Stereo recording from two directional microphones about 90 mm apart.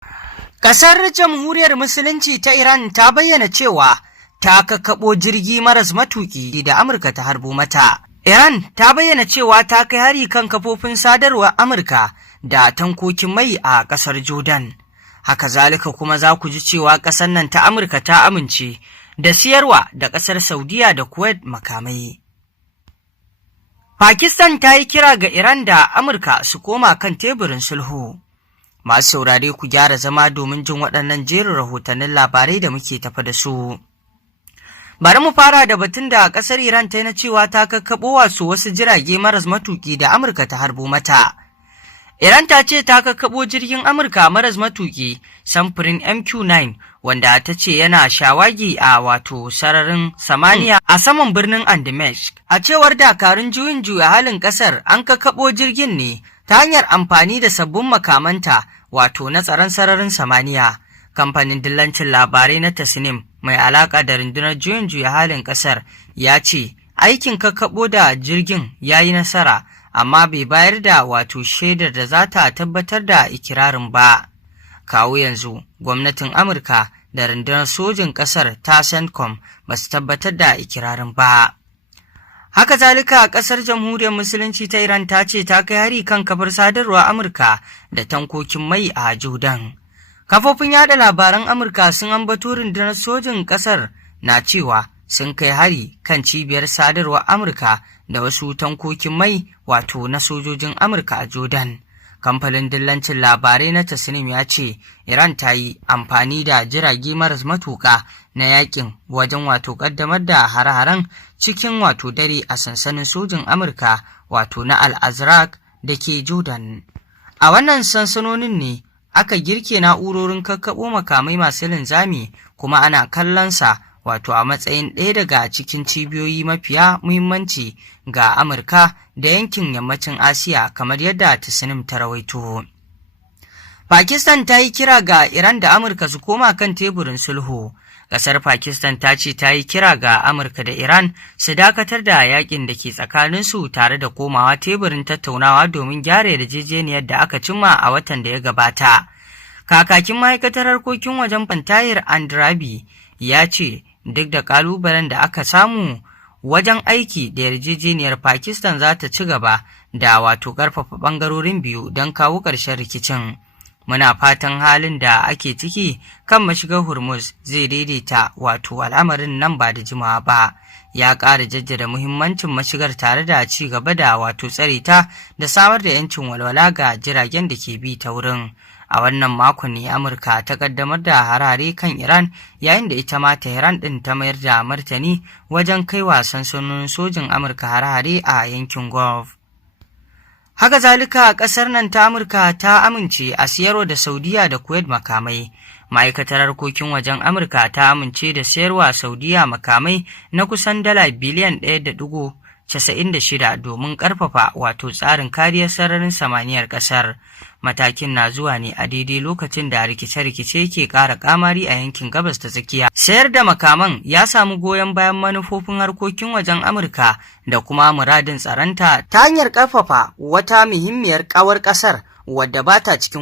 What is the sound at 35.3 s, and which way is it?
A man's voice, 30° right (ahead or behind).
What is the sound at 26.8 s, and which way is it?
Speech, 35° right (ahead or behind).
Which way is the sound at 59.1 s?
25° right (ahead or behind).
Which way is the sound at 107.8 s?
40° right (ahead or behind).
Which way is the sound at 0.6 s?
50° right (ahead or behind).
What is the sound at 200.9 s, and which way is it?
Speech, 25° right (ahead or behind).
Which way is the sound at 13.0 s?
25° right (ahead or behind).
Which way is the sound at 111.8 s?
35° right (ahead or behind).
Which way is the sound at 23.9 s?
25° right (ahead or behind).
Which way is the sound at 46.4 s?
25° right (ahead or behind).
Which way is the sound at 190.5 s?
35° right (ahead or behind).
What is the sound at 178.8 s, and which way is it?
Speech, 35° right (ahead or behind).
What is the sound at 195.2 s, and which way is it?
Speech, 25° right (ahead or behind).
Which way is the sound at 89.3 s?
35° right (ahead or behind).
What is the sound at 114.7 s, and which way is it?
Speech, 40° right (ahead or behind).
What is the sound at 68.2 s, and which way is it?
Speech, 25° right (ahead or behind).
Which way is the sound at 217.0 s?
40° right (ahead or behind).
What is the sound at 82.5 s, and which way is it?
Speech, 40° right (ahead or behind).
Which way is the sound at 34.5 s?
20° right (ahead or behind).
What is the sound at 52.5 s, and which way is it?
Speech, 30° right (ahead or behind).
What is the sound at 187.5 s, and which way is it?
Speech, 40° right (ahead or behind).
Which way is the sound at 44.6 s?
10° right (ahead or behind).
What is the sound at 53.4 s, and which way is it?
Speech, 20° right (ahead or behind).